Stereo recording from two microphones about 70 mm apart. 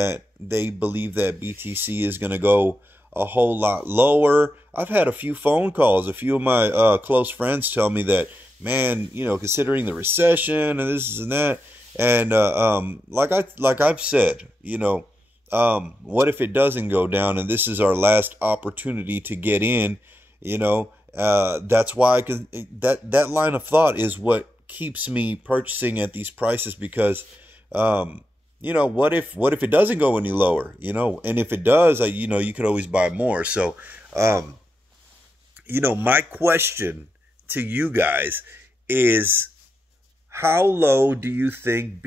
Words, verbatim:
that they believe that B T C is going to go a whole lot lower. I've had a few phone calls. A few of my uh, close friends tell me that, man, you know, considering the recession and this and that, and uh, um, like I like I've said, you know, um, what if it doesn't go down and this is our last opportunity to get in? You know, uh, that's why I can. That that line of thought is what keeps me purchasing at these prices, because, um, you know, what if what if it doesn't go any lower? You know, and if it does, I, you know, you could always buy more. So, um, you know, my question to you guys is, how low do you think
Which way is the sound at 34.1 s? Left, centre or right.
Right.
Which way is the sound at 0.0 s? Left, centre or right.
Right.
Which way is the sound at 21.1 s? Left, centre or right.
Right.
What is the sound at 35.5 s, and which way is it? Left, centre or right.
Speech, right.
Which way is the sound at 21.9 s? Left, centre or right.
Right.